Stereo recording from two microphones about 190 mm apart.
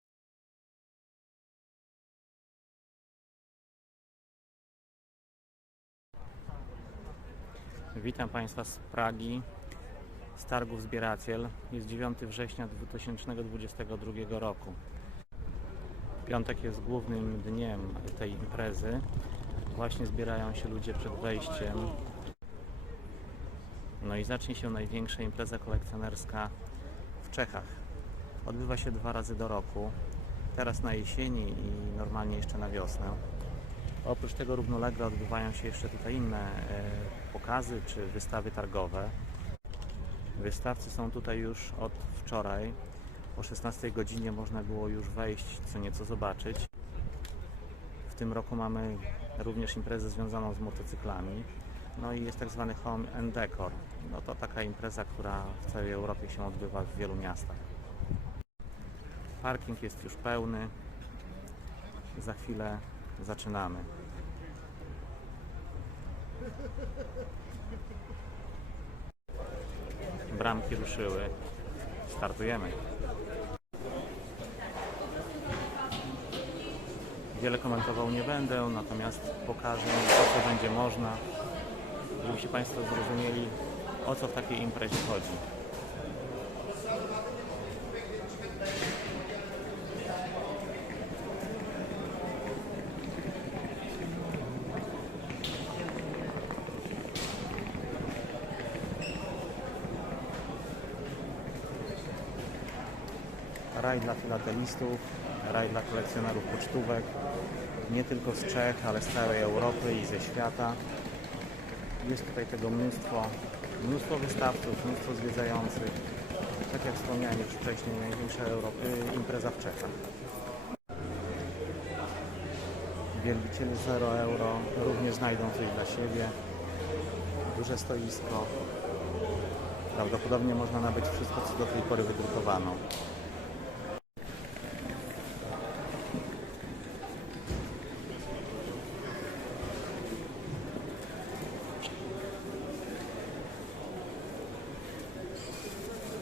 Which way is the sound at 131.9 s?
25° left (ahead or behind).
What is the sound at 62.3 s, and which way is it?
Speech, 15° left (ahead or behind).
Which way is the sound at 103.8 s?
15° left (ahead or behind).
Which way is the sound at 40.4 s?
10° left (ahead or behind).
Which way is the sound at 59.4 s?
10° left (ahead or behind).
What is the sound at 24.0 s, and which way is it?
Speech, 10° left (ahead or behind).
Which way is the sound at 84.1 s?
10° left (ahead or behind).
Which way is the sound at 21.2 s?
5° left (ahead or behind).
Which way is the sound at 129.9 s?
20° left (ahead or behind).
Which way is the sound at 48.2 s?
15° left (ahead or behind).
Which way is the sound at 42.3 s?
15° left (ahead or behind).